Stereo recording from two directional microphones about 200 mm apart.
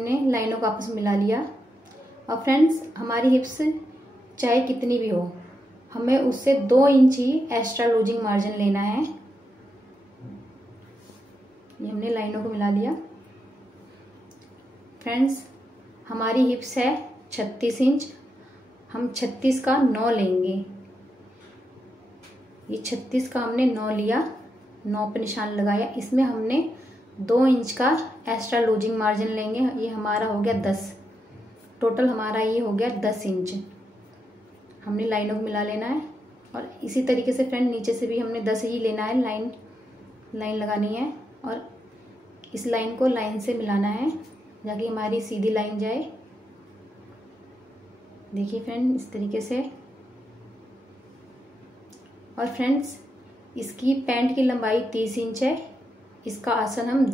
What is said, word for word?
हमने लाइनों को आपस में मिला लिया। और फ्रेंड्स हमारी हिप्स चाहे कितनी भी हो, हमें उससे दो इंच ही एक्स्ट्रा लूजिंग मार्जिन लेना है। ये हमने लाइनों को मिला लिया। फ्रेंड्स हमारी हिप्स है छत्तीस इंच, हम छत्तीस का नौ लेंगे। ये छत्तीस का हमने नौ लिया, नौ पे निशान लगाया। इसमें हमने दो इंच का एक्स्ट्रा लूजिंग मार्जिन लेंगे। ये हमारा हो गया दस, टोटल हमारा ये हो गया दस इंच। हमने लाइनों को मिला लेना है। और इसी तरीके से फ्रेंड नीचे से भी हमने दस ही लेना है, लाइन लाइन लगानी है और इस लाइन को लाइन से मिलाना है ताकि हमारी सीधी लाइन जाए। देखिए फ्रेंड इस तरीके से। और फ्रेंड्स इसकी पैंट की लंबाई तीस इंच है, इसका आसन हम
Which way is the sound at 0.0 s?
15° right (ahead or behind).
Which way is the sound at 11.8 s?
10° right (ahead or behind).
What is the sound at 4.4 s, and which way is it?
A woman's voice, 15° right (ahead or behind).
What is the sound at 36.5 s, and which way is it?
Speech, 15° right (ahead or behind).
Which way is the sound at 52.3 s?
10° right (ahead or behind).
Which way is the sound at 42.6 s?
10° right (ahead or behind).